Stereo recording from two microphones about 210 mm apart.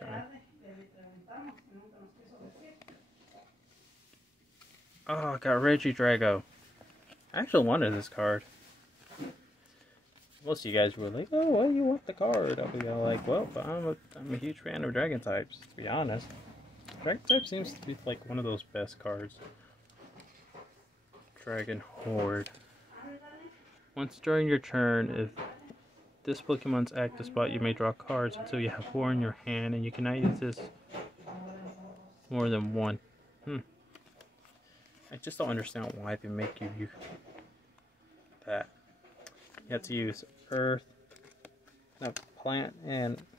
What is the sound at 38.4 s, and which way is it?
Speech, 5° left (ahead or behind).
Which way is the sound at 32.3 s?
Centre (ahead or behind).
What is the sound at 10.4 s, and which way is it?
Speech, 20° left (ahead or behind).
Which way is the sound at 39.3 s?
10° left (ahead or behind).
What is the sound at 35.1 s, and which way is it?
Speech, 10° left (ahead or behind).